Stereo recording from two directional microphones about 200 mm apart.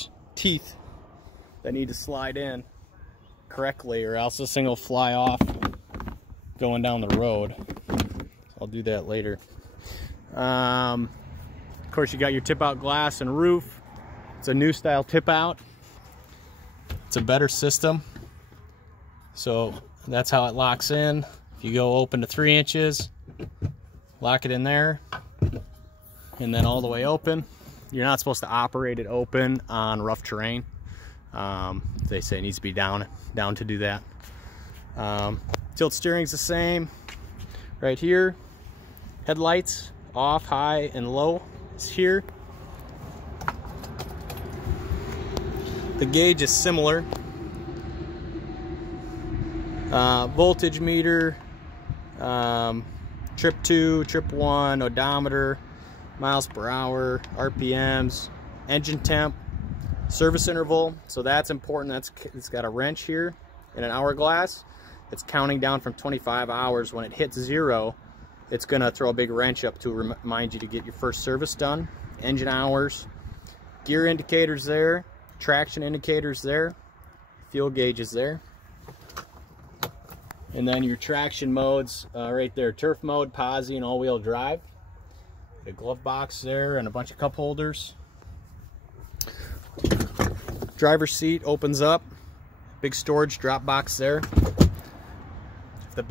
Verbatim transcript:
teeth that need to slide in correctly, or else this thing will fly off going down the road. I'll do that later. Um, of course, you got your tip out glass and roof. It's a new style tip out. It's a better system. So that's how it locks in. If you go open to three inches, lock it in there, and then all the way open. You're not supposed to operate it open on rough terrain. Um, they say it needs to be down, down to do that. Um, tilt steering's the same. Right here, headlights off, high, and low is here. The gauge is similar. Uh, voltage meter, um, trip two, trip one, odometer, miles per hour, R P Ms, engine temp, service interval. So that's important. That's it's got a wrench here and an hourglass. It's counting down from twenty-five hours. When it hits zero, it's gonna throw a big wrench up to remind you to get your first service done. Engine hours, gear indicators there, traction indicators there, fuel gauges there. And then your traction modes uh, right there, turf mode, posi, and all-wheel drive. The glove box there and a bunch of cup holders. Driver's seat opens up. Big storage drop box there.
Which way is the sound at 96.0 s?
10° left (ahead or behind).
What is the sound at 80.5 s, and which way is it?
Speech, 25° left (ahead or behind).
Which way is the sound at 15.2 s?
25° left (ahead or behind).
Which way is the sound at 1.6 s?
15° left (ahead or behind).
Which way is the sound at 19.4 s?
20° left (ahead or behind).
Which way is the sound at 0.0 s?
25° left (ahead or behind).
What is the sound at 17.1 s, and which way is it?
Speech, 25° left (ahead or behind).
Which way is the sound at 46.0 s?
15° left (ahead or behind).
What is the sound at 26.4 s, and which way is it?
Speech, 25° left (ahead or behind).